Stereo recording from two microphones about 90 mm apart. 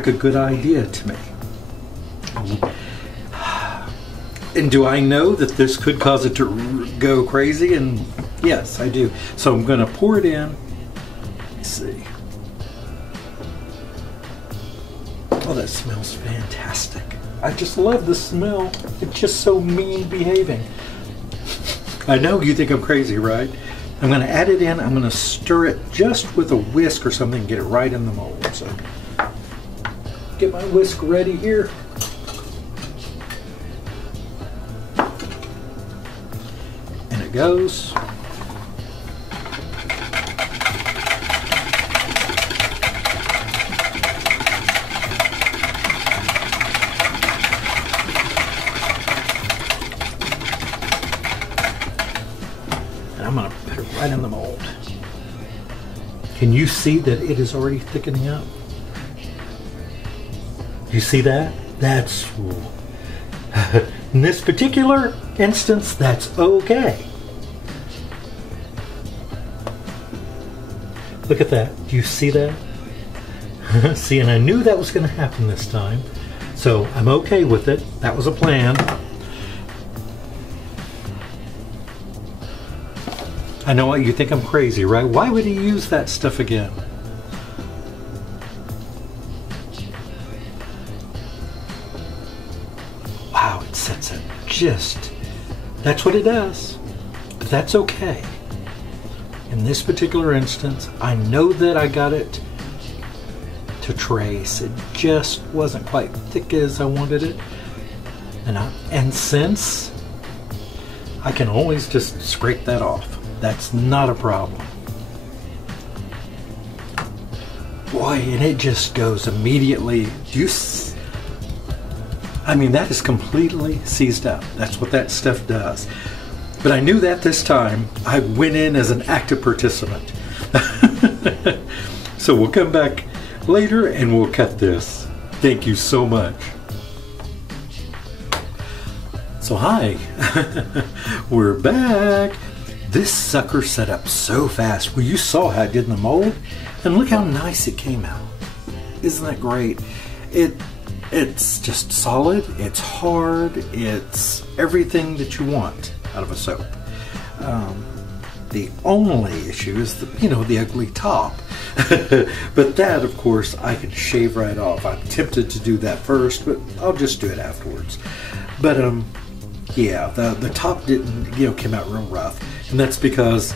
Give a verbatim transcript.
a good idea to me. And do I know that this could cause it to go crazy? And yes, I do. So I'm going to pour it in. Let's see. Oh, that smells fantastic. I just love the smell. It's just so mean behaving. I know you think I'm crazy, right? I'm going to add it in. I'm going to stir it just with a whisk or something and get it right in the mold. So get my whisk ready here. And it goes. I'm going to put it right in the mold. Can you see that it is already thickening up? You see that? That's, in this particular instance, that's okay. Look at that. Do you see that? See, and I knew that was going to happen this time. So I'm okay with it. That was a plan. I know what you think I'm crazy, right? Why would he use that stuff again? Wow, it sets it just, that's what it does. But that's okay. In this particular instance, I know that I got it to trace. It just wasn't quite thick as I wanted it. And, I, and since I can always just scrape that off. That's not a problem. Boy, and it just goes immediately. You, I mean, that is completely seized up. That's what that stuff does. But I knew that this time. I went in as an active participant. So we'll come back later and we'll cut this. Thank you so much. So hi, we're back. This sucker set up so fast. Well, you saw how it did in the mold, and look how nice it came out. Isn't that great? It, it's just solid, it's hard, it's everything that you want out of a soap. Um, the only issue is the, you know, the ugly top. But that, of course, I can shave right off. I'm tempted to do that first, but I'll just do it afterwards. But um, yeah, the the top didn't, you know, came out real rough. And that's because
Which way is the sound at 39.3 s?
Centre (ahead or behind).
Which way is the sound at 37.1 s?
Centre (ahead or behind).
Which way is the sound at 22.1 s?
10° left (ahead or behind).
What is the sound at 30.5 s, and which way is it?
Speech, centre (ahead or behind).